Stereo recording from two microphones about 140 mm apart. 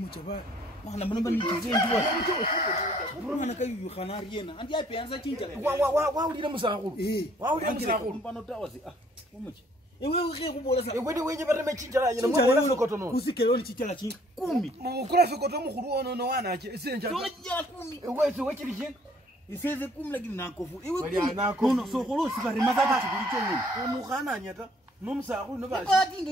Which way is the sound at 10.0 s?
45° left (ahead or behind).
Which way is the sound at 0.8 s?
50° left (ahead or behind).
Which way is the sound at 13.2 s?
90° left.